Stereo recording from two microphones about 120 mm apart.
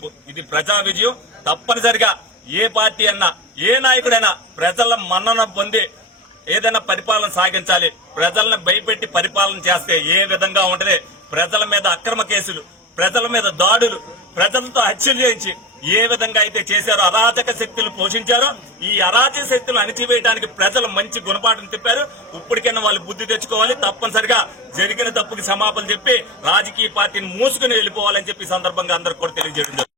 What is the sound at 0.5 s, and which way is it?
A man's voice, 15° right (ahead or behind).